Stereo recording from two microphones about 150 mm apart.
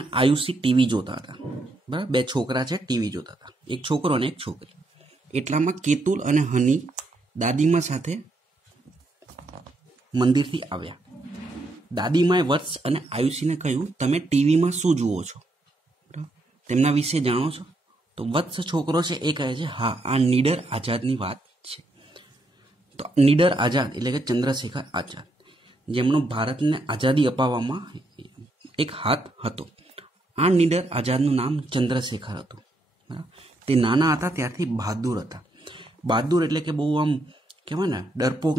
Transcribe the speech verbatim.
Ayushi TV જોતા હતા, બરાબર. બે છોકરા છે, ટીવી જોતા હતા, એક છોકરો અને એક છોકરી. એટલામાં કેતુલ અને હની દાદીમા સાથે મંદિરથી આવ્યા. દાદીમાએ વત્સ અને આયુષીને કહ્યું, તમે ટીવીમાં શું જુઓ છો, બરાબર, તેમના વિશે જાણો છો? તો વત્સ છોકરો છે એ કહે છે, હા, આ નીડર આઝાદની વાત છે. તો નીડર આઝાદ એટલે કે ચંદ્રશેખર આઝાદ, જેમનો ભારતને આઝાદી અપાવવામાં એક હાથ હતો. આ નીડર આઝાદનું નામ ચંદ્રશેખર હતું, બરાબર. તે નાના હતા ત્યારથી બહાદુર હતા. બહાદુર એટલે કે બહુ આમ કહેવાય ને ડરપોક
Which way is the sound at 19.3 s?
30° right (ahead or behind).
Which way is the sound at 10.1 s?
30° right (ahead or behind).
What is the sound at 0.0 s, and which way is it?
Speech, 35° right (ahead or behind).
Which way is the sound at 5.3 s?
50° right (ahead or behind).